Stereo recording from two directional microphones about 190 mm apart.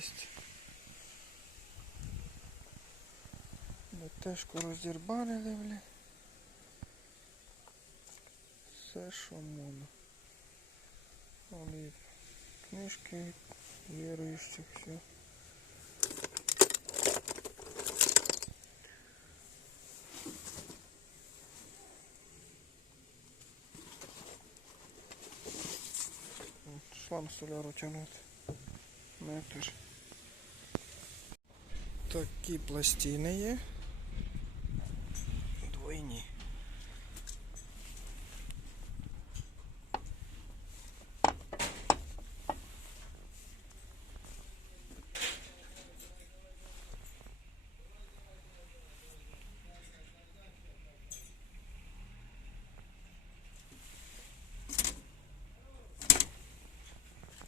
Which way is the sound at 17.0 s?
35° left (ahead or behind).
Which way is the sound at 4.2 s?
5° left (ahead or behind).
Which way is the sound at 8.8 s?
5° left (ahead or behind).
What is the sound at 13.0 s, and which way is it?
Speech, 10° left (ahead or behind).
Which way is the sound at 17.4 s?
15° left (ahead or behind).